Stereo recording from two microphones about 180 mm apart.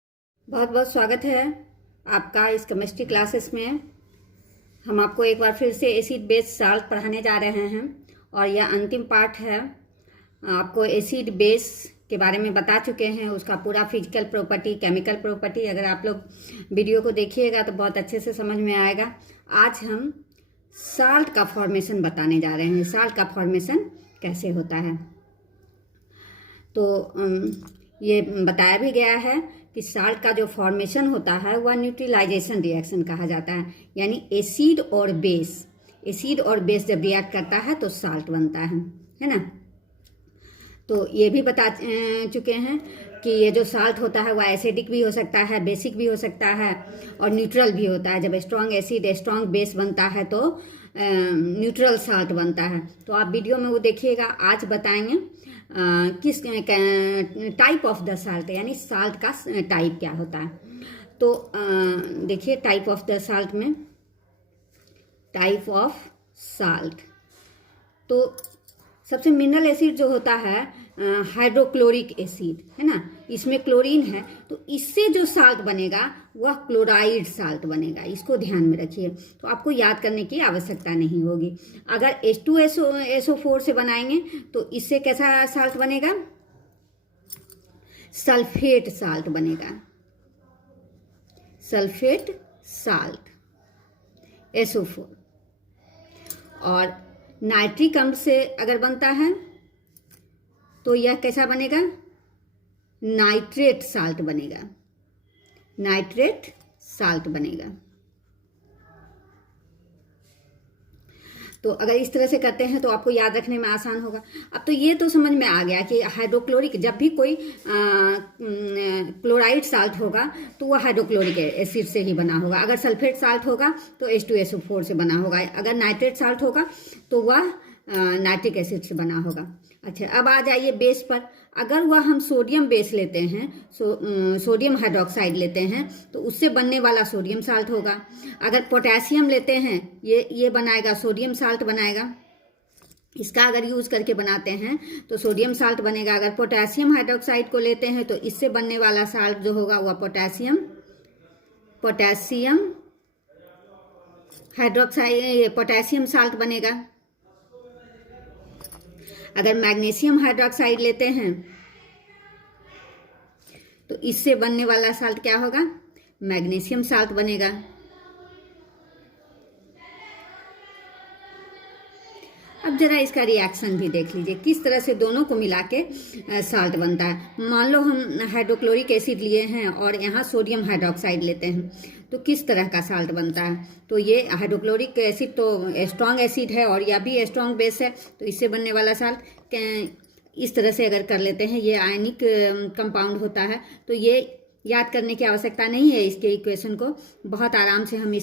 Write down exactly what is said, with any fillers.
बहुत बहुत स्वागत है आपका इस केमिस्ट्री क्लासेस में। हम आपको एक बार फिर से एसिड बेस साल्ट पढ़ाने जा रहे हैं और यह अंतिम पार्ट है। आपको एसिड बेस के बारे में बता चुके हैं, उसका पूरा फिजिकल प्रॉपर्टी, केमिकल प्रॉपर्टी। अगर आप लोग वीडियो को देखिएगा तो बहुत अच्छे से समझ में आएगा। आज हम साल्ट का फॉर्मेशन बताने जा रहे हैं, साल्ट का फॉर्मेशन कैसे होता है। तो ये बताया भी गया है कि साल्ट का जो फॉर्मेशन होता है वह न्यूट्रलाइजेशन रिएक्शन कहा जाता है, यानी एसिड और बेस एसिड और बेस जब रिएक्ट करता है तो साल्ट बनता है, है ना। तो ये भी बता चुके हैं कि ये जो साल्ट होता है वह एसिडिक भी हो सकता है, बेसिक भी हो सकता है और न्यूट्रल भी होता है। जब स्ट्रॉन्ग एसिड स्ट्रॉन्ग बेस बनता है तो न्यूट्रल साल्ट बनता है। तो आप वीडियो में वो देखिएगा। आज बताएंगे आ, किस टाइप ऑफ द साल्ट, यानी साल्ट का टाइप क्या होता है। तो देखिए टाइप ऑफ द साल्ट में, टाइप ऑफ साल्ट, तो सबसे मिनरल एसिड जो होता है हाइड्रोक्लोरिक एसिड, है ना, इसमें क्लोरीन है, तो इससे जो साल्ट बनेगा वह क्लोराइड साल्ट बनेगा। इसको ध्यान में रखिए, तो आपको याद करने की आवश्यकता नहीं होगी। अगर H two S O four से बनाएंगे तो इससे कैसा साल्ट बनेगा, सल्फेट साल्ट बनेगा, sulphate salt S O four. और नाइट्रिक अम्ल से अगर बनता है तो यह कैसा बनेगा, नाइट्रेट साल्ट बनेगा, नाइट्रेट साल्ट बनेगा। तो अगर इस तरह से करते हैं तो आपको याद रखने में आसान होगा। अब तो ये तो समझ में आ गया कि हाइड्रोक्लोरिक, जब भी कोई क्लोराइड साल्ट होगा तो वह हाइड्रोक्लोरिक एसिड से ही बना होगा। अगर सल्फेट साल्ट होगा तो H two S O four से बना होगा। अगर नाइट्रेट साल्ट होगा तो वह नाइट्रिक एसिड से बना होगा। अच्छा, अब आ जाइए बेस पर। अगर वह हम सोडियम बेस लेते हैं, सो सोडियम हाइड्रोक्साइड लेते हैं तो उससे बनने वाला सोडियम साल्ट होगा। अगर पोटेशियम लेते हैं, ये ये बनाएगा सोडियम साल्ट बनाएगा। इसका अगर यूज करके बनाते हैं तो सोडियम साल्ट बनेगा। अगर पोटेशियम हाइड्रोक्साइड को लेते हैं तो इससे बनने वाला साल्ट जो होगा वह potassium potassium hydroxide potassium salt बनेगा। अगर मैग्नीशियम हाइड्रोक्साइड लेते हैं तो इससे बनने वाला साल्ट क्या होगा, मैग्नीशियम साल्ट बनेगा। अब जरा इसका रिएक्शन भी देख लीजिए, किस तरह से दोनों को मिला के साल्ट बनता है। मान लो हम हाइड्रोक्लोरिक एसिड लिए हैं और यहाँ सोडियम हाइड्रोक्साइड लेते हैं तो किस तरह का साल्ट बनता है। तो ये हाइड्रोक्लोरिक एसिड तो स्ट्रॉन्ग एसिड है और यह भी स्ट्रॉन्ग बेस है, तो इससे बनने वाला साल्ट इस तरह से अगर कर लेते हैं, ये आयनिक कंपाउंड होता है। तो ये याद करने की आवश्यकता नहीं है, इसके इक्वेशन को बहुत आराम से हम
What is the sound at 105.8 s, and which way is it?
A woman's voice, 55° left (ahead or behind).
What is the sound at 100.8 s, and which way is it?
A woman's voice, 50° left (ahead or behind).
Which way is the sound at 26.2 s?
45° left (ahead or behind).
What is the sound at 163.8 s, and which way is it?
A woman's voice, 55° left (ahead or behind).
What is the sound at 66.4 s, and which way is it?
Speech, 50° left (ahead or behind).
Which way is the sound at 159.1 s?
55° left (ahead or behind).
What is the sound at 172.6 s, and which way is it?
A woman's voice, 60° left (ahead or behind).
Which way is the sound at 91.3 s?
50° left (ahead or behind).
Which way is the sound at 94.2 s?
55° left (ahead or behind).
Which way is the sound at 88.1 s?
50° left (ahead or behind).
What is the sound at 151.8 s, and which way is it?
A woman's voice, 55° left (ahead or behind).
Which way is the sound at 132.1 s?
55° left (ahead or behind).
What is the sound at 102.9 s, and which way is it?
A woman's voice, 50° left (ahead or behind).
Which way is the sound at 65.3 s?
50° left (ahead or behind).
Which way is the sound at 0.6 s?
45° left (ahead or behind).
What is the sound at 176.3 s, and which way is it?
A woman's voice, 55° left (ahead or behind).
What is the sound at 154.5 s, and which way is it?
A woman's voice, 55° left (ahead or behind).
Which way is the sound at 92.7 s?
55° left (ahead or behind).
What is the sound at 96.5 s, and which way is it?
A woman's voice, 50° left (ahead or behind).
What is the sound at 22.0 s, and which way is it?
Speech, 45° left (ahead or behind).